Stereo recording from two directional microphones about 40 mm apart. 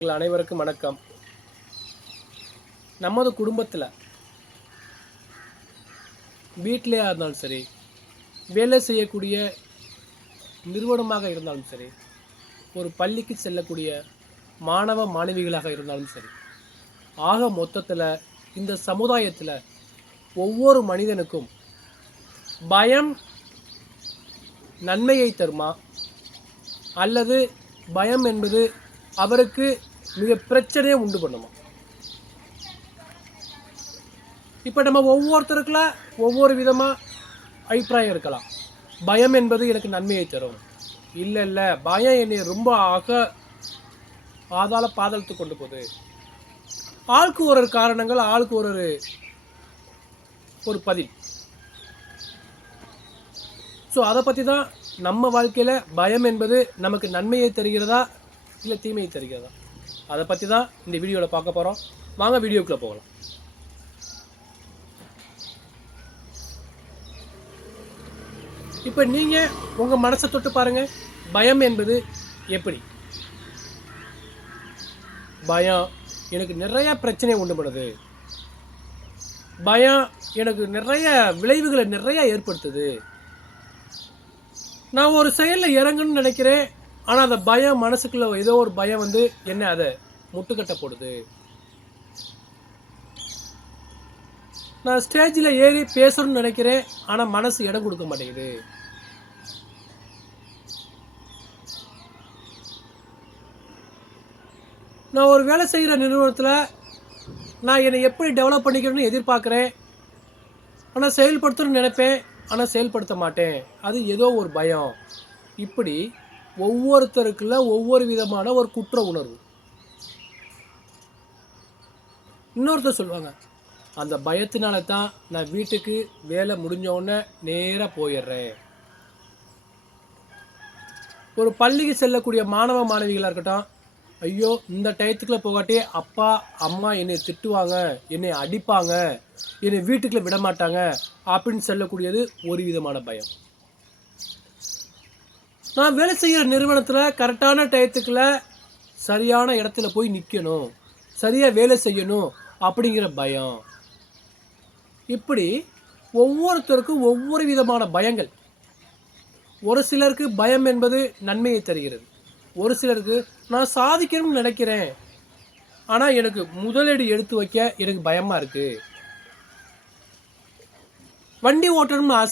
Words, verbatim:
அனைவருக்கும் வணக்கம். நமது குடும்பத்தில் வீட்டிலேயே இருந்தாலும் சரி, வேலை செய்யக்கூடிய நிறுவனமாக இருந்தாலும் சரி, ஒரு பள்ளிக்கு செல்லக்கூடிய மாணவ மாணவிகளாக இருந்தாலும் சரி, ஆக மொத்தத்தில் இந்த சமுதாயத்தில் ஒவ்வொரு மனிதனுக்கும் பயம் நன்மையை தருமா அல்லது பயம் என்பது அவருக்கு மிக பிரச்சனையை உண்டு பண்ணுமா? இப்போ நம்ம ஒவ்வொருத்தருக்குள்ள ஒவ்வொரு விதமாக அபிப்பிராயம் இருக்கலாம். பயம் என்பது எனக்கு நன்மையை தரும், இல்லை இல்லை பயம் என்னை ரொம்ப அக ஆதாள பாதளத்து கொண்டு போகுது. ஆளுக்கு ஒரு காரணங்கள், ஆளுக்கு ஒரு ஒரு பதில். ஸோ அதை பற்றி தான் நம்ம வாழ்க்கையில் பயம் என்பது நமக்கு நன்மையை தருகிறதா இல்லை தீமையை தருகிறதா, அதை பற்றி தான் இந்த வீடியோவில் பார்க்க போகிறோம். வாங்க வீடியோக்குள்ளே போகலாம். இப்போ நீங்கள் உங்கள் மனசை தொட்டு பாருங்கள், பயம் என்பது எப்படி? பயம் எனக்கு நிறைய பிரச்சனையை உண்டு பண்ணுது, பயம் எனக்கு நிறைய விளைவுகளை நிறைய ஏற்படுத்துது. நான் ஒரு செயலில் இறங்கணும்னு நினைக்கிறேன், ஆனால் அந்த பயம் மனசுக்குள்ள ஏதோ ஒரு பயம் வந்து என்ன அதை முட்டுக்கட்ட போடுது. நான் ஸ்டேஜில் ஏறி பேசணும்னு நினைக்கிறேன், ஆனால் மனசு இடம் கொடுக்க மாட்டேங்குது. நான் ஒரு வேலை செய்கிற நிறுவனத்தில் நான் என்னை எப்படி டெவலப் பண்ணிக்கணும்னு எதிர்பார்க்குறேன், ஆனால் செயல்படுத்தணும்னு நினைப்பேன், ஆனால் செயல்படுத்த மாட்டேன். அது ஏதோ ஒரு பயம். இப்படி ஒவ்வொருத்தருக்குள்ள ஒவ்வொரு விதமான ஒரு குற்ற உணர்வு. இன்னொருத்தர் சொல்லுவாங்க, அந்த பயத்தினால தான் நான் வீட்டுக்கு வேலை முடிஞ்சோடனே நேராக போயிடுறேன். ஒரு பள்ளிக்கு செல்லக்கூடிய மாணவ மாணவிகளாக இருக்கட்டும், ஐயோ இந்த டயத்துக்குள்ளே போகாட்டே அப்பா அம்மா என்னை திட்டுவாங்க, என்னை அடிப்பாங்க, என்னை வீட்டுக்குள்ளே விட மாட்டாங்க அப்படின்னு சொல்லக்கூடியது ஒரு விதமான பயம். நான் வேலை செய்கிற நிறுவனத்தில் கரெக்டான டயத்துக்குள்ள சரியான இடத்துல போய் நிற்கணும், சரியாக வேலை செய்யணும் அப்படிங்கிற பயம். இப்படி ஒவ்வொருத்தருக்கும் ஒவ்வொரு விதமான பயங்கள். ஒரு சிலருக்கு பயம் என்பது நன்மையை தருகிறது, ஒரு சிலருக்கு நான் சாதிக்கணும்னு நினைக்கிறேன், ஆனால் எனக்கு முதலீடு எடுத்து வைக்க எனக்கு பயமாக இருக்குது. வண்டி ஓட்டணும்னு ஆசை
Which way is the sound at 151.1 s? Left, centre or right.
Left.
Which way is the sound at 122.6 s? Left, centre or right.
Left.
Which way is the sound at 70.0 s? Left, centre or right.
Left.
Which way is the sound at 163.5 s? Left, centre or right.
Left.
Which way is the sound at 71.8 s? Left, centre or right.
Left.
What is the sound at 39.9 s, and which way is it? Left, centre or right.
Speech, left.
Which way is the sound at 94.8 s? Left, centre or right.
Left.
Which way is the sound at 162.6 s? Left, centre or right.
Left.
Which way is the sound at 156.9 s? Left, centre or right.
Left.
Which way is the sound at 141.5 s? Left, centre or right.
Left.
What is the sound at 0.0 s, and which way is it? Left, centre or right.
Speech, left.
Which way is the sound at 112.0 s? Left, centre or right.
Left.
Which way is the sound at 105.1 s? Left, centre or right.
Left.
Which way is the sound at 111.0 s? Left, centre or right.
Left.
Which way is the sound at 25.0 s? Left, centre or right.
Left.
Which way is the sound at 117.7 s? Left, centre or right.
Left.